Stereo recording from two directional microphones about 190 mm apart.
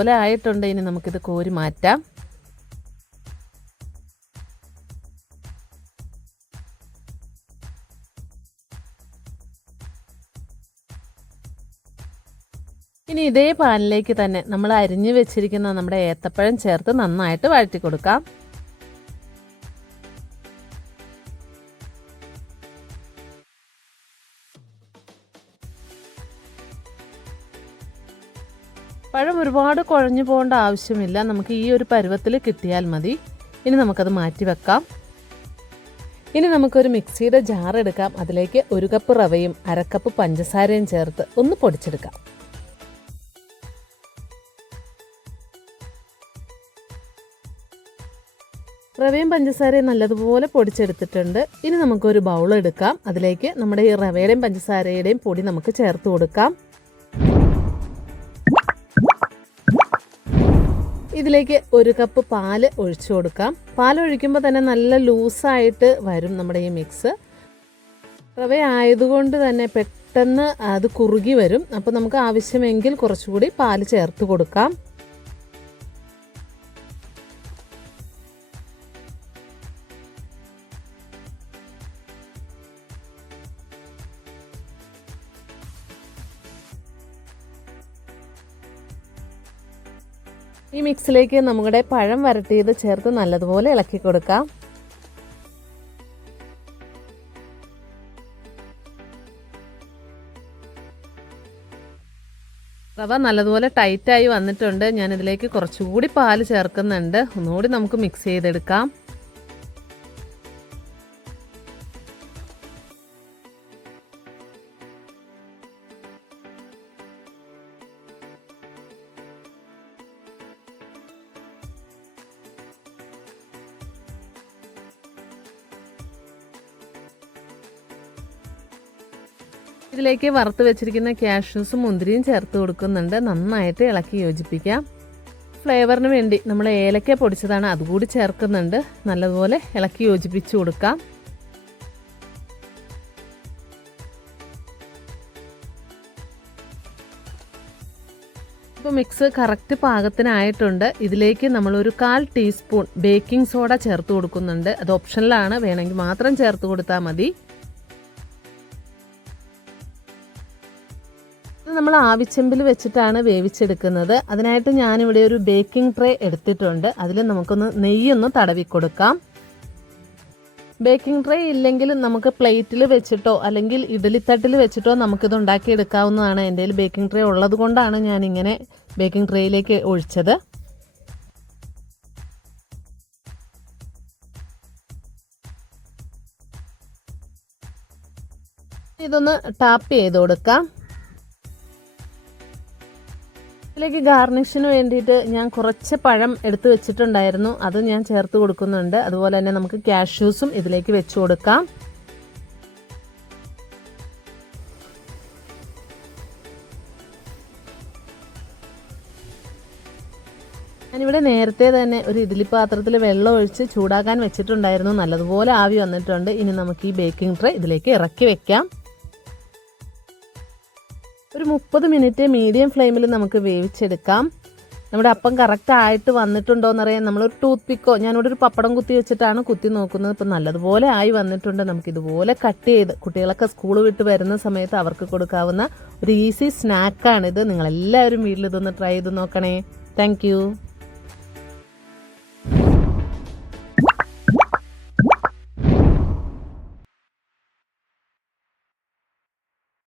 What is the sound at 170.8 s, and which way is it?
Speech, 20° left (ahead or behind).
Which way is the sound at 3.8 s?
Centre (ahead or behind).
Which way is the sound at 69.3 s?
15° right (ahead or behind).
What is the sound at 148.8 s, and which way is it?
A woman's voice, 5° left (ahead or behind).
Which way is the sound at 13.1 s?
Centre (ahead or behind).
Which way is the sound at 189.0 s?
20° left (ahead or behind).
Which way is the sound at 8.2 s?
Centre (ahead or behind).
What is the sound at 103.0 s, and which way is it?
A woman's voice, centre (ahead or behind).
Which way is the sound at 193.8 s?
15° left (ahead or behind).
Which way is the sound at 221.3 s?
15° left (ahead or behind).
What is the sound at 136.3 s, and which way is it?
A woman's voice, centre (ahead or behind).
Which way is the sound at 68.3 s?
10° left (ahead or behind).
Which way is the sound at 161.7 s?
15° left (ahead or behind).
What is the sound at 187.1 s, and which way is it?
Music, centre (ahead or behind).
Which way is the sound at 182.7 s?
Centre (ahead or behind).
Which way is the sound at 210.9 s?
15° left (ahead or behind).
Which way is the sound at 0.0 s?
Centre (ahead or behind).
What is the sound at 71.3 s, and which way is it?
Speech, centre (ahead or behind).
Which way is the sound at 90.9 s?
10° left (ahead or behind).